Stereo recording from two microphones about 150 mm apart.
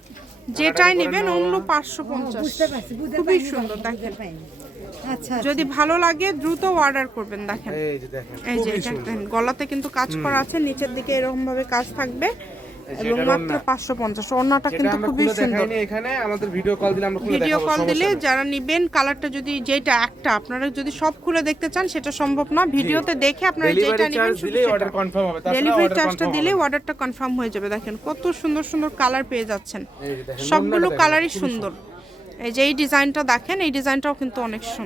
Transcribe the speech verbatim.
যেটাই নেবেন অন্য পাঁচশো পঞ্চাশ। খুবই সুন্দর দেখেন। আচ্ছা, যদি ভালো লাগে দ্রুত অর্ডার করবেন। দেখেন এই যে দেখেন গলাতে কিন্তু কাজ করা আছে, নিচের দিকে এরকম ভাবে কাজ থাকবে এবং মাত্র পাঁচশো পঞ্চাশ। ওড়নাটা কিন্তু খুবই সুন্দর। এখানে আমাদের ভিডিও কল দিলে আমরা খুলে দেখাবো। ভিডিও কল দিলে যারা নেবেন কালারটা যদি যেটা একটা আপনারা যদি সব খুলে দেখতে চান সেটা সম্ভব না, ভিডিওতে দেখে আপনারা যেটা নেবেন দিলেই অর্ডার কনফার্ম হবে। তাহলে ডেলিভারি চার্জটা দিলেই অর্ডারটা কনফার্ম হয়ে যাবে। দেখেন কত সুন্দর সুন্দর কালার পেয়ে যাচ্ছেন, সবগুলো কালারই সুন্দর। এই যে এই ডিজাইনটা দেখেন, এই ডিজাইনটাও কিন্তু অনেক সুন্দর।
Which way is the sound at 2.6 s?
55° right (ahead or behind).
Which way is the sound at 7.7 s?
20° left (ahead or behind).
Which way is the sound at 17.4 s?
Centre (ahead or behind).